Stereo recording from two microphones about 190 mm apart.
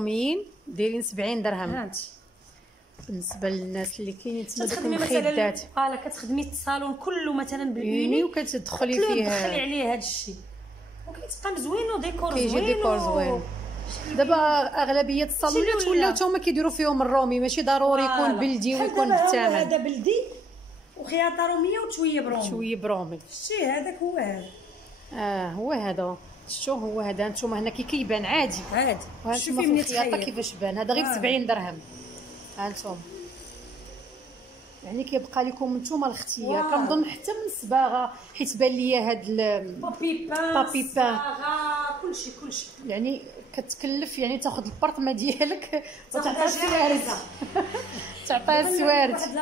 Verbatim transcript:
يوميين دايرين سبعين درهم. هانتي بالنسبه للناس اللي كاينين تما داك المخدات اه كتخدمي الصالون كله مثلا باليوني وكتدخلي فيه تدخلي عليه هذا الشيء وكيتبقى مزوين وديكور زوين كيجي ديكور زوين. دابا اغلبيه الصالونات ولاو حتى هما كيديروا فيهم الرومي، ماشي ضروري يكون بلدي ويكون بالثمن. هذا بلدي وخياطه روميه وشويه برومي شويه برومي. شتي هذاك هو هذا اه هو هذا شتو هو هذا. نتوما هنا كي كيبان عادي عادي. شوفي من الخياطه كيفاش بان. هذا غير ب سبعين درهم. ها انتم يعني كيبقى لكم نتوما الاختيار. كنظن حتى من الصباغه حيت بان ليا هاد البابيبان بابيبان كلشي كلشي يعني كتكلف يعني تاخذ البارطمه ديالك وتعطيها السوارد تعطيها السوارد.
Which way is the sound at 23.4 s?
75° left (ahead or behind).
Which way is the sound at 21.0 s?
65° left (ahead or behind).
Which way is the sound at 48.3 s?
15° right (ahead or behind).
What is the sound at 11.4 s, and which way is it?
A woman's voice, 5° left (ahead or behind).